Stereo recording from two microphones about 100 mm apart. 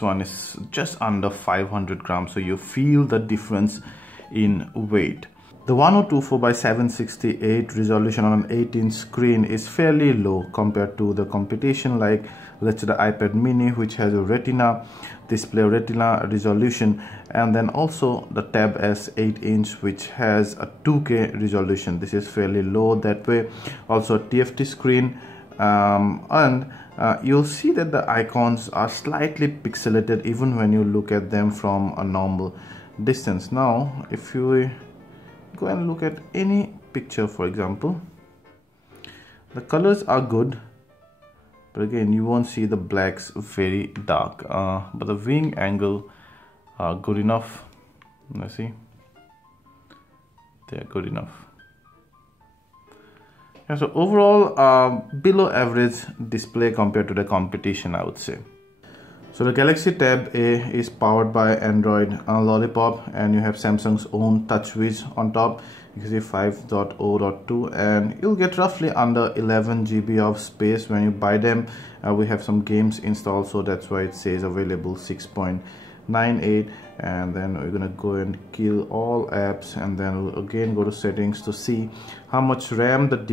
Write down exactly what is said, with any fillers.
one is just under five hundred grams, so you feel the difference in weight. The one oh two four by seven sixty-eight resolution on an eight inch screen is fairly low compared to the competition, like let's say the iPad mini, which has a retina display, retina resolution, and then also the Tab S eight inch, which has a two K resolution. This is fairly low that way. Also a T F T screen, um, and uh, you'll see that the icons are slightly pixelated even when you look at them from a normal distance. Now if you go and look at any picture, for example, the colors are good, but again you won't see the blacks very dark, uh, but the viewing angle are good enough. Let's see, they're good enough. Yeah, so overall uh, below average display compared to the competition, I would say. So the Galaxy Tab A is powered by Android uh, Lollipop, and you have Samsung's own TouchWiz on top. You can see five point oh point two, and you'll get roughly under eleven G B of space when you buy them. Uh, we have some games installed, so that's why it says available six point nine eight, and then we're gonna go and kill all apps, and then we'll again go to settings to see how much RAM the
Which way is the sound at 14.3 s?
30° left (ahead or behind).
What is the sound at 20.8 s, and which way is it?
Speech, 25° left (ahead or behind).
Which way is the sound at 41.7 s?
25° left (ahead or behind).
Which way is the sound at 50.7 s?
20° left (ahead or behind).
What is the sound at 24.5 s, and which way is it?
Speech, 45° left (ahead or behind).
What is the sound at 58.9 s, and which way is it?
Speech, 35° left (ahead or behind).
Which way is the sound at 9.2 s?
25° left (ahead or behind).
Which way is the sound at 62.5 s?
35° left (ahead or behind).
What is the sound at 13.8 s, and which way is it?
Speech, 45° left (ahead or behind).